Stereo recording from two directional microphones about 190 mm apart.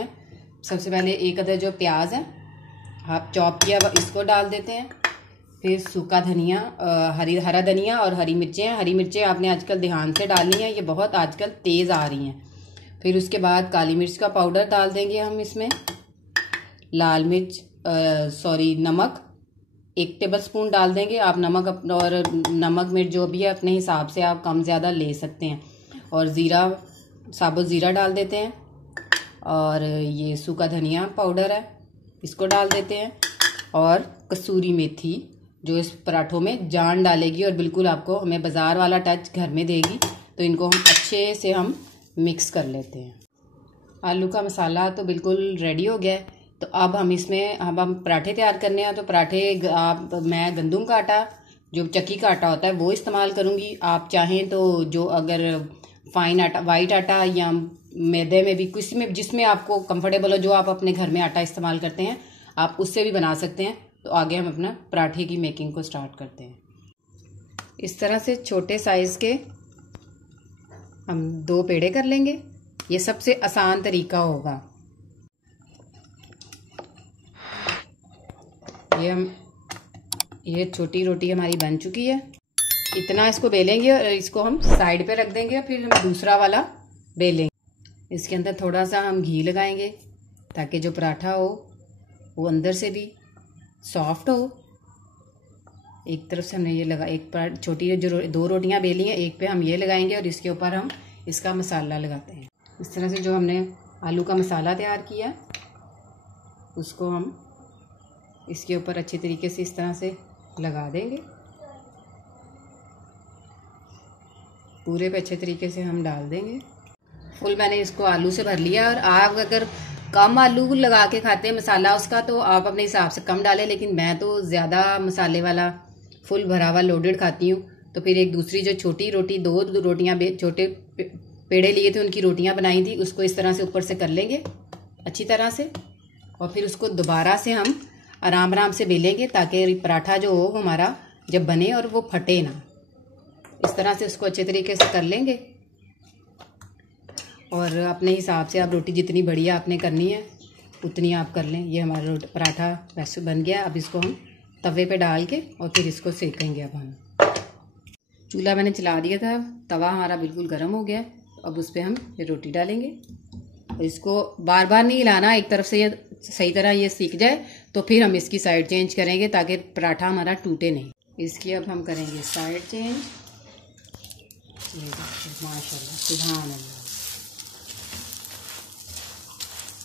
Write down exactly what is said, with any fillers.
सबसे पहले एक अदर जो प्याज है हाफ चॉप किया इसको डाल देते हैं। फिर सूखा धनिया, हरी हरा धनिया और हरी मिर्चें हैं। हरी मिर्चें आपने आजकल ध्यान से डालनी है, ये बहुत आजकल तेज़ आ रही हैं। फिर उसके बाद काली मिर्च का पाउडर डाल देंगे हम इसमें। लाल मिर्च सॉरी नमक एक टेबलस्पून डाल देंगे। आप नमक और नमक मिर्च जो भी है अपने हिसाब से आप कम ज़्यादा ले सकते हैं। और ज़ीरा, साबुत ज़ीरा डाल देते हैं। और ये सूखा धनिया पाउडर है इसको डाल देते हैं। और कसूरी मेथी जो इस पराठों में जान डालेगी और बिल्कुल आपको हमें बाज़ार वाला टच घर में देगी। तो इनको हम अच्छे से हम मिक्स कर लेते हैं। आलू का मसाला तो बिल्कुल रेडी हो गया है। तो अब हम इसमें अब हम पराठे तैयार करने हैं। तो पराठे आप मैं गंदम का आटा जो चक्की का आटा होता है वो इस्तेमाल करूँगी। आप चाहें तो जो अगर फाइन आटा, वाइट आटा या मैदे में भी किसी में जिसमें आपको कंफर्टेबल हो, जो आप अपने घर में आटा इस्तेमाल करते हैं आप उससे भी बना सकते हैं। तो आगे हम अपना पराठे की मेकिंग को स्टार्ट करते हैं। इस तरह से छोटे साइज़ के हम दो पेड़े कर लेंगे। ये सबसे आसान तरीका होगा। ये हम ये छोटी रोटी हमारी बन चुकी है। इतना इसको बेलेंगे और इसको हम साइड पे रख देंगे। फिर हम दूसरा वाला बेलेंगे। इसके अंदर थोड़ा सा हम घी लगाएंगे ताकि जो पराठा हो वो अंदर से भी सॉफ्ट हो। एक तरफ से हमने ये लगा, एक पर छोटी जो दो रोटियां बेली हैं एक पे हम ये लगाएंगे और इसके ऊपर हम इसका मसाला लगाते हैं। इस तरह से जो हमने आलू का मसाला तैयार किया उसको हम इसके ऊपर अच्छी तरीके से इस तरह से लगा देंगे। पूरे पे अच्छे तरीके से हम डाल देंगे। फुल मैंने इसको आलू से भर लिया। और आप अगर कम आलू लगा के खाते हैं मसाला उसका तो आप अपने हिसाब से कम डालें, लेकिन मैं तो ज़्यादा मसाले वाला फुल भरा हुआ लोडेड खाती हूँ। तो फिर एक दूसरी जो छोटी रोटी, दो रोटियाँ छोटे पेड़े लिए थे उनकी रोटियाँ बनाई थी, उसको इस तरह से ऊपर से कर लेंगे अच्छी तरह से। और फिर उसको दोबारा से हम आराम आराम से बेलेंगे ताकि पराठा जो हो हमारा जब बने और वो फटे ना। इस तरह से उसको अच्छे तरीके से कर लेंगे। और अपने हिसाब से आप रोटी जितनी बड़ी आपने करनी है उतनी आप कर लें। ये हमारा पराठा वैसे बन गया। अब इसको हम तवे पे डाल के और फिर इसको सेकेंगे। अब हम चूल्हा मैंने चला दिया था, तवा हमारा बिल्कुल गर्म हो गया। अब उस पर हम ये रोटी डालेंगे और इसको बार बार नहीं हिलाना, एक तरफ से ये सही तरह ये सीख जाए तो फिर हम इसकी साइड चेंज करेंगे ताकि पराठा हमारा टूटे नहीं। इसकी अब हम करेंगे साइड चेंज। माशाल्लाह, सुभान अल्लाह।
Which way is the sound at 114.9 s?
55° left (ahead or behind).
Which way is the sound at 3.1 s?
40° left (ahead or behind).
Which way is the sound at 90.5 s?
60° left (ahead or behind).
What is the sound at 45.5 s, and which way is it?
A woman's voice, 40° left (ahead or behind).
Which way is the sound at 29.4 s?
30° left (ahead or behind).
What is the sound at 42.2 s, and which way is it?
Speech, 30° left (ahead or behind).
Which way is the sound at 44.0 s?
35° left (ahead or behind).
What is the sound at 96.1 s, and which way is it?
A woman's voice, 60° left (ahead or behind).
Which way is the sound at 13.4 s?
40° left (ahead or behind).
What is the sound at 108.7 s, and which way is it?
A woman's voice, 55° left (ahead or behind).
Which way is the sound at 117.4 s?
60° left (ahead or behind).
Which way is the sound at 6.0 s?
45° left (ahead or behind).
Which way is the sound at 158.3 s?
55° left (ahead or behind).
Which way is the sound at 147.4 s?
55° left (ahead or behind).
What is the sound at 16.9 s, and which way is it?
A woman's voice, 30° left (ahead or behind).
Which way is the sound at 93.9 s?
55° left (ahead or behind).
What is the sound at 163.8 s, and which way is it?
A woman's voice, 55° left (ahead or behind).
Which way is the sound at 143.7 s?
55° left (ahead or behind).